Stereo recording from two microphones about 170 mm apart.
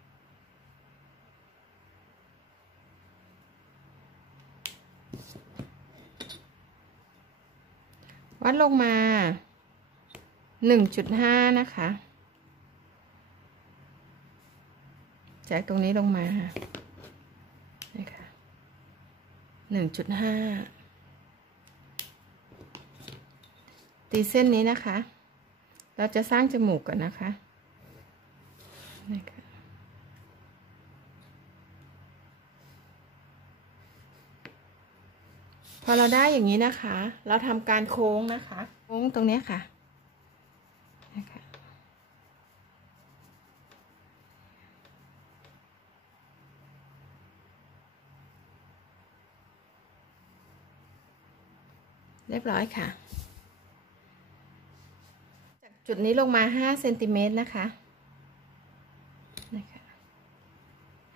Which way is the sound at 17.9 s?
65° right (ahead or behind).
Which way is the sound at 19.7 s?
65° right (ahead or behind).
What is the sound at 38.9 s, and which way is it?
Speech, 60° left (ahead or behind).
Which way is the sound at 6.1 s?
25° right (ahead or behind).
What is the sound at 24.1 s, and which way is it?
A woman's voice, 60° right (ahead or behind).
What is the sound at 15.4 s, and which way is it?
Speech, 60° right (ahead or behind).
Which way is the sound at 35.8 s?
65° right (ahead or behind).